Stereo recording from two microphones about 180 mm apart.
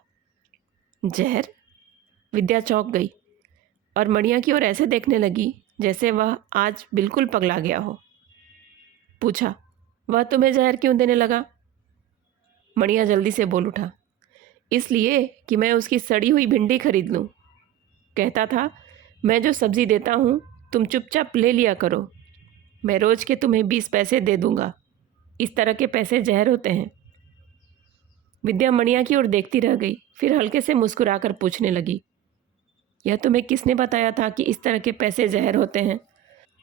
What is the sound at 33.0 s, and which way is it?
Speech, 45° right (ahead or behind).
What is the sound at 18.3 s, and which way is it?
Speech, 50° right (ahead or behind).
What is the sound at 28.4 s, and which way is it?
Speech, 45° right (ahead or behind).